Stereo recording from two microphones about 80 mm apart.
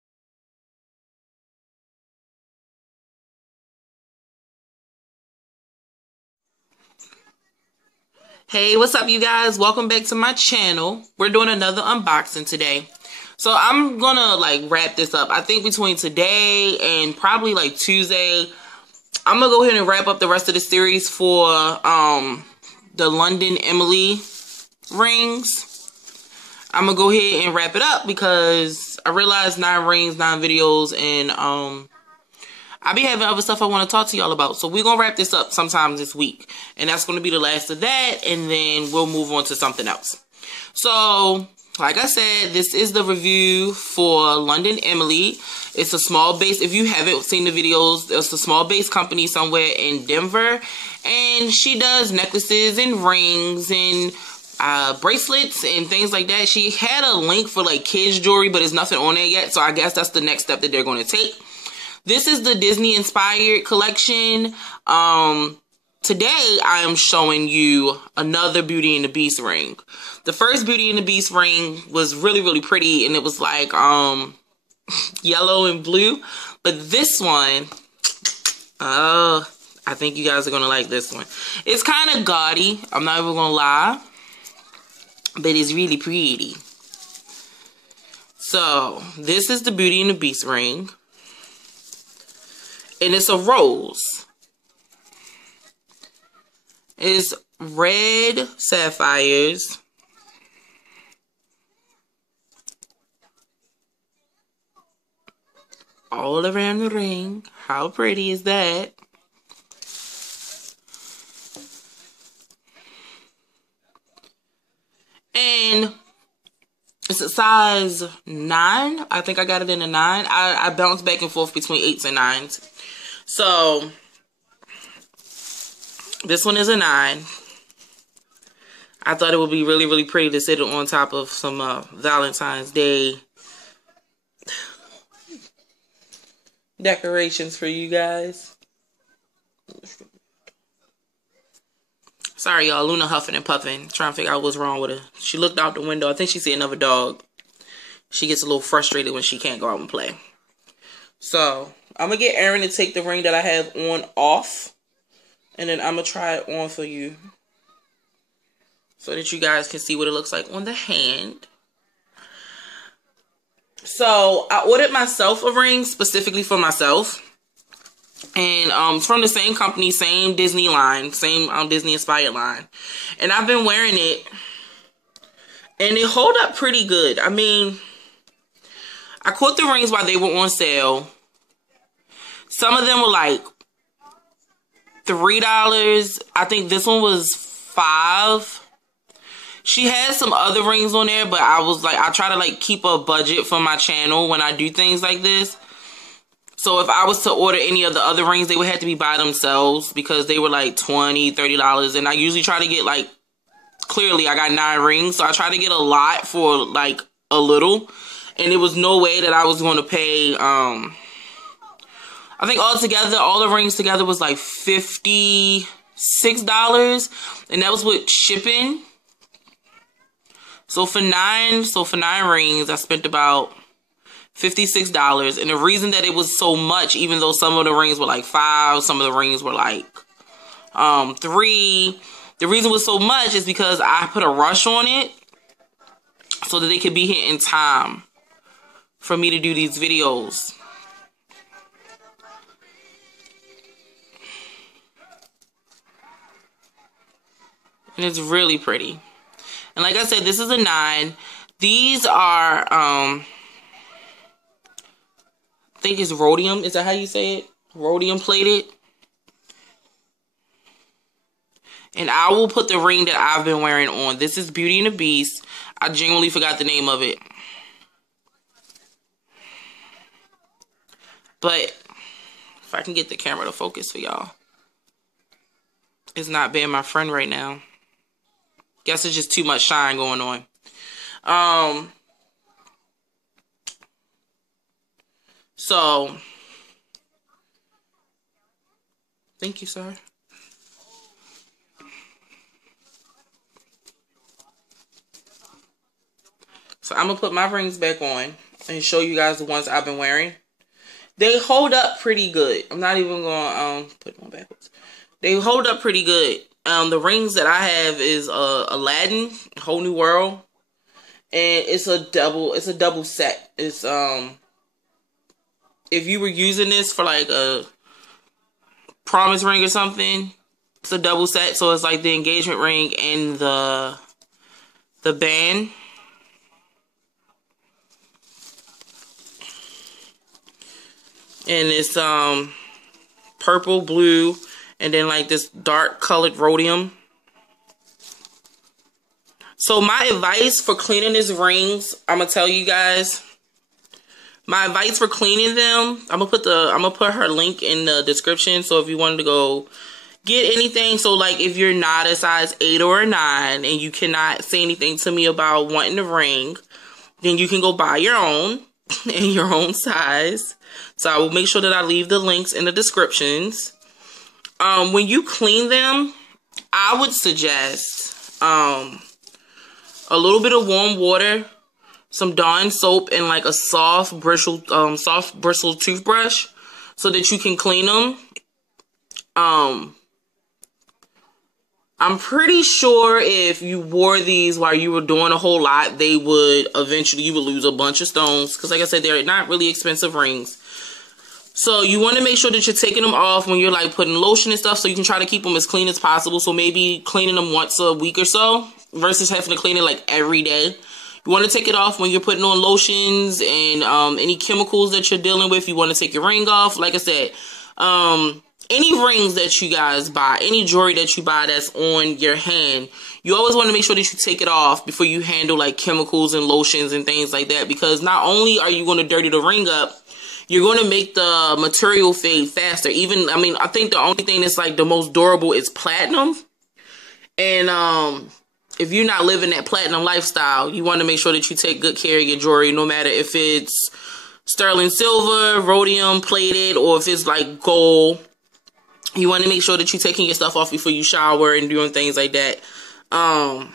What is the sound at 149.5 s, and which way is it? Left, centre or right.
Speech, centre.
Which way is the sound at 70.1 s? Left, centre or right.
Left.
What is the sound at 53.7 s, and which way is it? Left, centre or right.
Speech, left.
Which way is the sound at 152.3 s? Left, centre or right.
Centre.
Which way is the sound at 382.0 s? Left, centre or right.
Left.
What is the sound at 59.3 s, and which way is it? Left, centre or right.
Speech, left.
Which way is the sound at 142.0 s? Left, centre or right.
Centre.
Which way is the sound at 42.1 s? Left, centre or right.
Left.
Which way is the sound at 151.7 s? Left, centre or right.
Left.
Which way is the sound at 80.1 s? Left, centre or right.
Left.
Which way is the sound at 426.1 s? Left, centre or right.
Centre.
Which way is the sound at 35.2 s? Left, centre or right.
Left.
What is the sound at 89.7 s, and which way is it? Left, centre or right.
Speech, left.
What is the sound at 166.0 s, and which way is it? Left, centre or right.
Speech, left.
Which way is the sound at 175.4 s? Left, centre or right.
Left.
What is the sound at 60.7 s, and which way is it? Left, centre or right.
Speech, left.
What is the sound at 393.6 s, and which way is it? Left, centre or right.
A man's voice, left.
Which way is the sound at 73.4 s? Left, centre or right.
Left.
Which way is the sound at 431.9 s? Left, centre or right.
Left.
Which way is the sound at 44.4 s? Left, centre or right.
Left.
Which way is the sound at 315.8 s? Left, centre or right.
Left.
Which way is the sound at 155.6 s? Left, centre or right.
Left.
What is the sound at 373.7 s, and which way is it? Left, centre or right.
Speech, left.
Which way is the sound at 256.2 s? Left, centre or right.
Left.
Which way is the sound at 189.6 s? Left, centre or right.
Left.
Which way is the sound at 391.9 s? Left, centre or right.
Left.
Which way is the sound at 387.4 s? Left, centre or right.
Left.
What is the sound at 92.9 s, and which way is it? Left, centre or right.
Speech, left.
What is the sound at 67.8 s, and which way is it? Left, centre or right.
Speech, left.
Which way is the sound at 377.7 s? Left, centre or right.
Centre.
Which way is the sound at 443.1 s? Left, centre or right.
Left.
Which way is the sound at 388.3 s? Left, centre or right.
Left.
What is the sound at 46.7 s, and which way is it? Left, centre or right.
Speech, left.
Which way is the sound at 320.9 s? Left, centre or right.
Centre.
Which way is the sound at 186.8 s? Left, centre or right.
Left.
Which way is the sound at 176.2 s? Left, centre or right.
Left.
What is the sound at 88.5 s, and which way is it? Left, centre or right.
Speech, left.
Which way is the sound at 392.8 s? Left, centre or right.
Left.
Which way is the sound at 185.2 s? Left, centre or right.
Centre.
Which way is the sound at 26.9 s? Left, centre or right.
Left.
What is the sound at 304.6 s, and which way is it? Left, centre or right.
Speech, left.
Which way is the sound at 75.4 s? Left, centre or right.
Left.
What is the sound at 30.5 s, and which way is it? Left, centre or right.
Speech, left.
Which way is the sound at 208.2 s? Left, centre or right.
Left.